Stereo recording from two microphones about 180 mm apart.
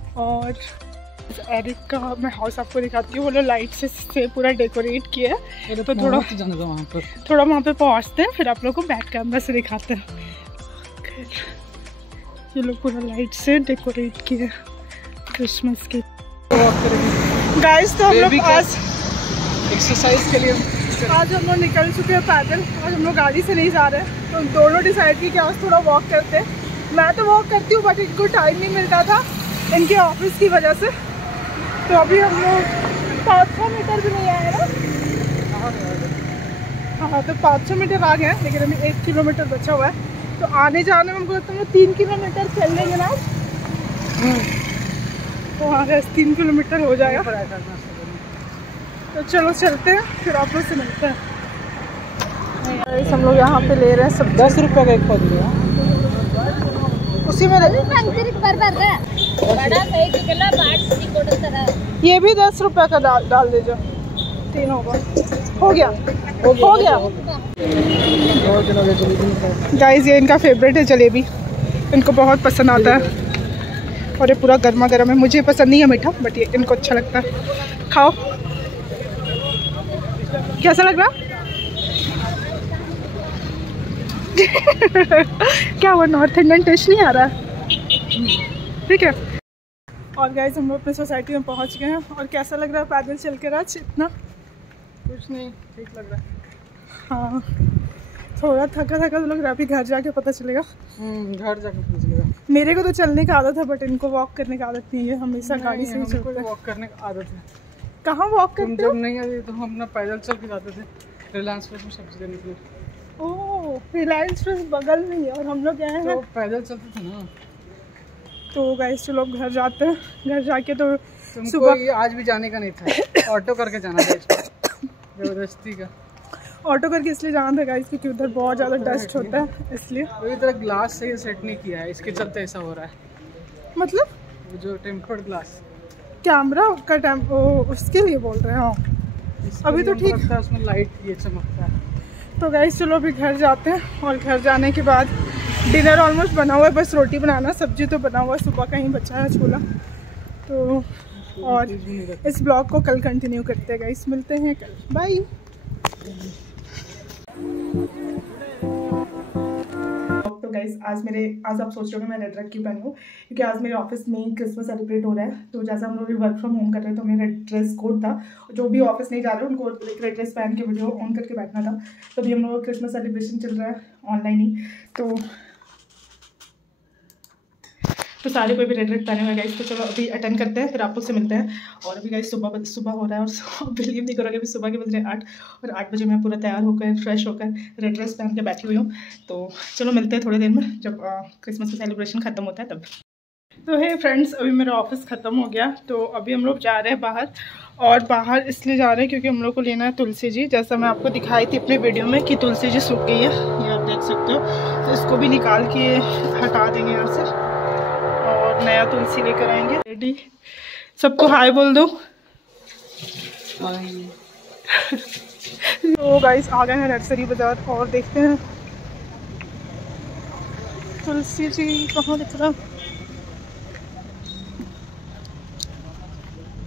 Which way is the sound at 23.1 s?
15° right (ahead or behind).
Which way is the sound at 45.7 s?
15° right (ahead or behind).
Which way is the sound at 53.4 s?
5° right (ahead or behind).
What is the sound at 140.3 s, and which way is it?
Speech, 15° left (ahead or behind).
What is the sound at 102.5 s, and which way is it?
Speech, 15° right (ahead or behind).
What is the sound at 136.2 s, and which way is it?
Speech, 15° right (ahead or behind).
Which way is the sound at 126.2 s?
15° right (ahead or behind).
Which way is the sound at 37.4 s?
5° right (ahead or behind).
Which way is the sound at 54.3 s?
40° left (ahead or behind).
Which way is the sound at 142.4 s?
10° right (ahead or behind).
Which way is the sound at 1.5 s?
Centre (ahead or behind).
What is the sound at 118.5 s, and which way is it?
Speech, 15° right (ahead or behind).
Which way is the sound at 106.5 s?
10° left (ahead or behind).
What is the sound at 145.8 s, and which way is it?
Speech, 5° left (ahead or behind).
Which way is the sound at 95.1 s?
5° left (ahead or behind).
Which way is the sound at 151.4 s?
15° right (ahead or behind).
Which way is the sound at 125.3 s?
5° left (ahead or behind).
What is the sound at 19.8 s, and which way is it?
Speech, 30° left (ahead or behind).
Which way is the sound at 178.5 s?
10° right (ahead or behind).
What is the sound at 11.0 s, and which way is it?
Speech, centre (ahead or behind).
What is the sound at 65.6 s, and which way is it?
Speech, 15° right (ahead or behind).